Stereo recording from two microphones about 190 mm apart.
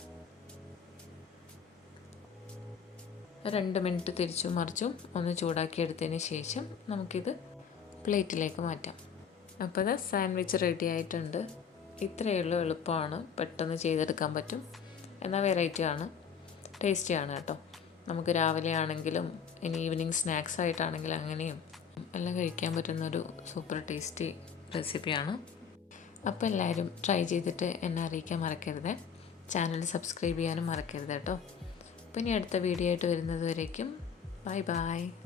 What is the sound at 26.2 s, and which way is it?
A woman's voice, 40° left (ahead or behind).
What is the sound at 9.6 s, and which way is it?
A woman's voice, 50° left (ahead or behind).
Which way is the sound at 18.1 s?
40° left (ahead or behind).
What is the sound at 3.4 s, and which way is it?
Speech, 35° left (ahead or behind).